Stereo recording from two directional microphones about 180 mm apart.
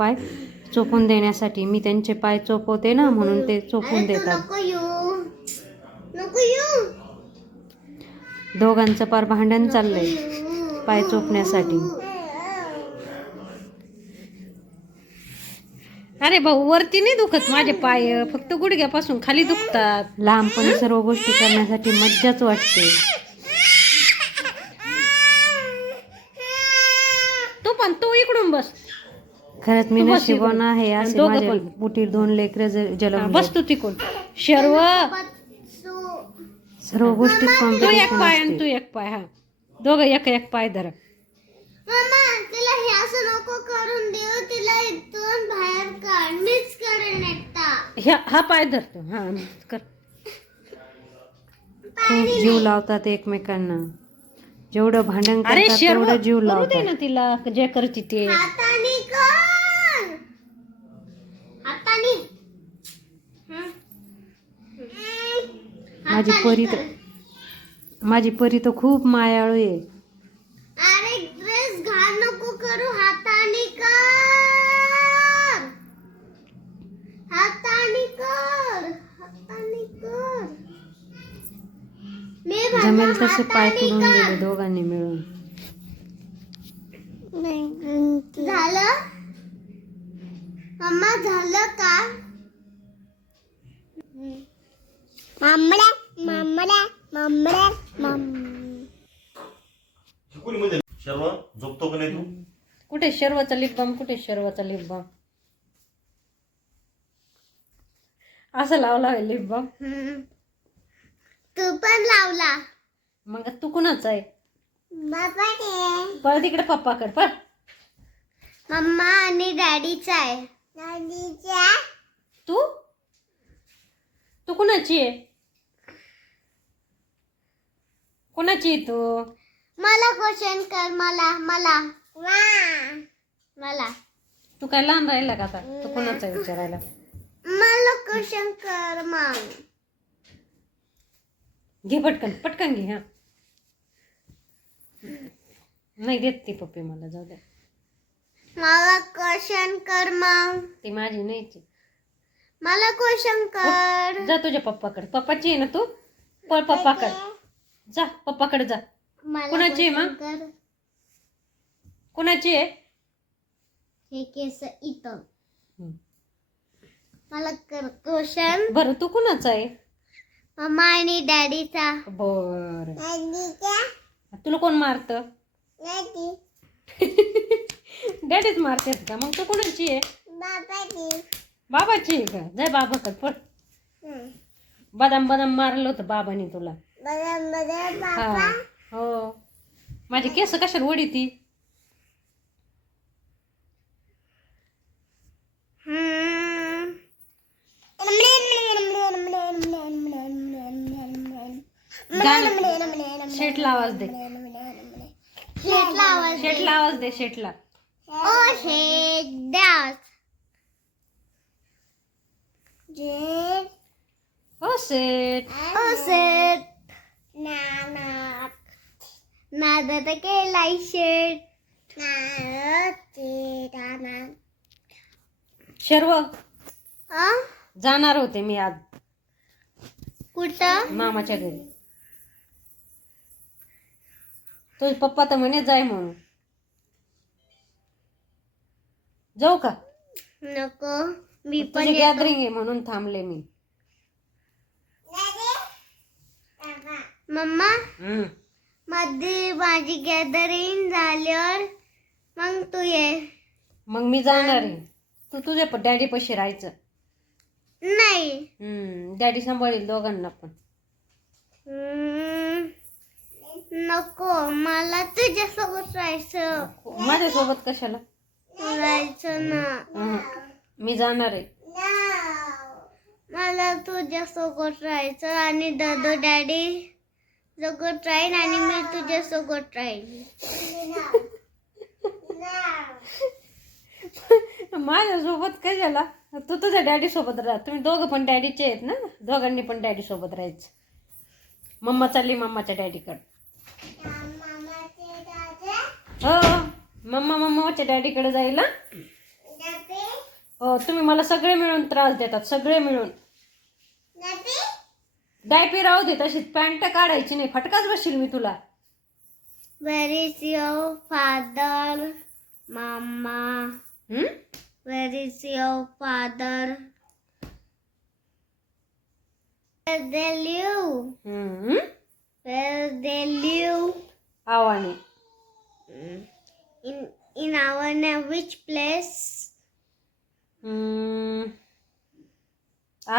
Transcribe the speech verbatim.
पाय चोपून देण्यासाठी. मी त्यांचे पाय चोपवते ना म्हणून ते चोपून देतात. दोघांचं पार भांडण चाललंय पाय चोपण्यासाठी. अरे भाऊ वरती नाही दुखत माझे पाय, फक्त गुडघ्यापासून खाली दुखतात. लहानपणी सर्व गोष्टी करण्यासाठी मज्जाच वाटते. तो पण तो इकडून बस. खरंच मी नशिबवान आहे असे माझे पोटी दोन लेकरं जन्मले. बस तू तिकडून. शर्व सर्व गोष्टीत कॉम्पिटिशन. तू एक पाय आणि तू एक पाय. हा दोघं एक एक पाय धरा. तिला हे असं नको करून देऊ, तिला इथून बाहेर काढ, मीच करेन एकटा. हा पाय धरतो. हा कर. खूप जीव लावतात एकमेकांना. जेवढं भांडण करतात तेवढं जीव लावतात ना तिला. जे करते ते हाताने कर. हाताने. माझी परी तर माझी परी तर खूप मायाळू आहे. अरे ड्रेस घाल नको करू. हाताने कर. हाताने कर. हाताने कर. जमेल तसे पाय तुडून गेले दोघांनी मिळून. झालं मम्मा? झालं का? Mamma mamma mamma mamma. शर्व झोपतो का नाही तू? कुठे शर्वचा लिप बाम? कुठे शर्वचा लिप बाम? असं लावला आहे लिप बाम. तू पण लावला. मग तू कुणाचा आहे? बाबाचे. पळ तिकडे पप्पाकडे पळ. मम्मा आणि डॅडीचा आहे. डॅडीचा. तू तू कुणाची आहे? कुणाची आहे तू? मला क्वेश्चन कर. मला मला मला. तू काय लहान राहिला का आता? तू कुणाचा विचारायला? मला क्वेश्चन कर मग. घे पटकन पटकन घे. हा नाही देत ती पप्पी मला. जाऊ दे. मला क्वेश्चन कर मग. ती माझी नाहीची. मला क्वेश्चन कर. जा तुझ्या पप्पाकडे. पप्पाची आहे ना तू? पळ पप्पाकडे जा. पप्पाकडे जा. कोणाची आहे मग? कोणाची आहे? हे केस इथं. मला कर क्वेश्चन. बरं तू कुणाचा आहे? मम्मा आणि डॅडीचा. बर तुला कोण मारत? डॅडीच मारतात का? मग तू कोणाची आहे? बाबाची. बाबाची आहे का? जाय बाबाकडे पळ. बदाम बदाम मारलं होतं बाबांनी तुला. बदाम बदाम बाबा. हो माझी केस कशाला ओढी ती? शेटला आवाज दे. शेटला आवाज शेटला आवाज दे. शेटला ओ शेट द्यास. जेट ओ शेट ओ शेट ना ना नादा केलाय शेट. ना ना शर्व जाणार होते मी आज. कुठं? मामाच्या घरी. तुझे पप्पा तर म्हणे जाय म्हणून. जाऊ का? नको मी पण गॅदरिंग आहे म्हणून थांबले मी. मम्मा मध्ये माझी गॅदरिंग झाल्यावर मग तू ये. मग मी जाणार आहे. तू तुझ्या डॅडी पाशी राहायचं नाही. हम्म डॅडी सांभाळील दोघांना पण. नको मला तुझ्यासोबत राहायचं. माझ्यासोबत कशाला राहायचं ना? मी जाणार आहे. मला तुझ्यासोबत राहायचं आणि दादू डॅडी सोबत राहीन आणि मी तुझ्यासोबत राहीन. माझ्यासोबत कशाला? तू तुझ्या डॅडी सोबत राहा. तुम्ही दोघं पण डॅडीचे आहेत ना. दोघांनी पण डॅडी सोबत राहायचं. मम्मा चालली मम्माच्या डॅडीकडे. हो मम्मा मम्माच्या डॅडीकडे जाईल. हो तुम्ही मला सगळे मिळून त्रास देतात. सगळे मिळून. डायपी राहू दे तशीच. पॅन्ट काढायची नाही. फटकाच बसशील मी तुला. वेर इज युअर फादर मम्मा? हम्म वेर is your father? Where they live? हम्म Where they live? Avani. In in Avani, which place? Hmm.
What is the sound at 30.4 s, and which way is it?
Speech, 15° right (ahead or behind).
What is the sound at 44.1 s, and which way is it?
A child's voice, 25° right (ahead or behind).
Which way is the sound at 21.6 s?
15° right (ahead or behind).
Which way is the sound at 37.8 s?
5° left (ahead or behind).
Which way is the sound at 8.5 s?
20° right (ahead or behind).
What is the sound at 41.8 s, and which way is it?
Child singing, 20° right (ahead or behind).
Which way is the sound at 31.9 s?
15° right (ahead or behind).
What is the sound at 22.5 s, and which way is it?
Crying, 10° left (ahead or behind).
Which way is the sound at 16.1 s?
Centre (ahead or behind).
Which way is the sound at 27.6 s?
5° left (ahead or behind).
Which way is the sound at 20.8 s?
15° right (ahead or behind).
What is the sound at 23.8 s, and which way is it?
Baby laughter, 10° left (ahead or behind).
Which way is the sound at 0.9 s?
20° right (ahead or behind).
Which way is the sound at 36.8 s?
5° right (ahead or behind).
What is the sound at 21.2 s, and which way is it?
A woman's voice, 5° left (ahead or behind).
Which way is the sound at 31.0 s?
5° right (ahead or behind).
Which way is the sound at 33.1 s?
Centre (ahead or behind).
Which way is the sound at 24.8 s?
10° left (ahead or behind).